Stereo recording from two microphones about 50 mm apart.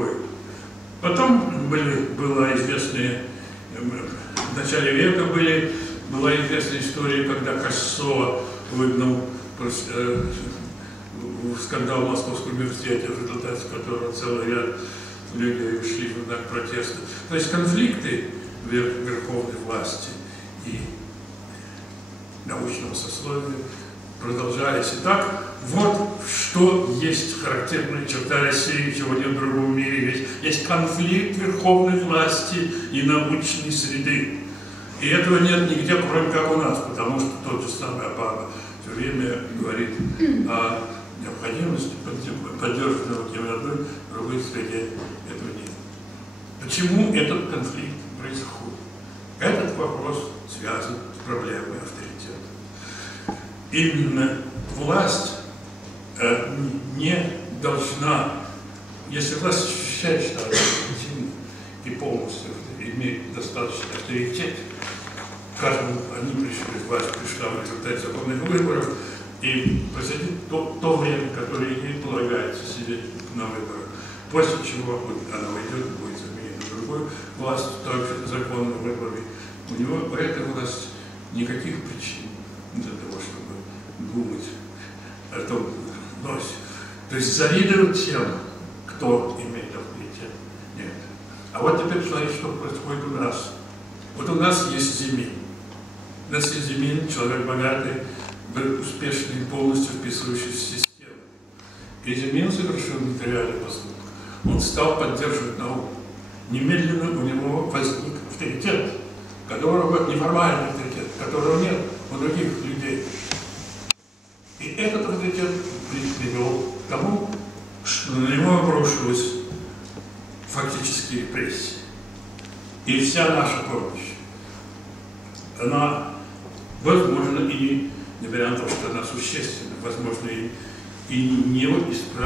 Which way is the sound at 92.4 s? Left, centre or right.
Centre.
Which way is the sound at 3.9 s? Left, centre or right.
Centre.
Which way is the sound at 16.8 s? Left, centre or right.
Left.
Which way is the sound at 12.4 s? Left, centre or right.
Centre.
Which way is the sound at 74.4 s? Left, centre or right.
Centre.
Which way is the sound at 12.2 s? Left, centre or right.
Centre.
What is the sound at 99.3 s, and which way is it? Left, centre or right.
A man's voice, centre.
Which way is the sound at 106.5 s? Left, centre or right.
Left.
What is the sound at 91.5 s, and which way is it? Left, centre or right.
A man's voice, left.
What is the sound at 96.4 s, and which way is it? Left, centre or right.
A man's voice, centre.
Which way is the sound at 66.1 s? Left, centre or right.
Left.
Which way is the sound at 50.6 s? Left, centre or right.
Left.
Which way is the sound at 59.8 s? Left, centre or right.
Left.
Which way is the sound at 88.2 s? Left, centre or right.
Centre.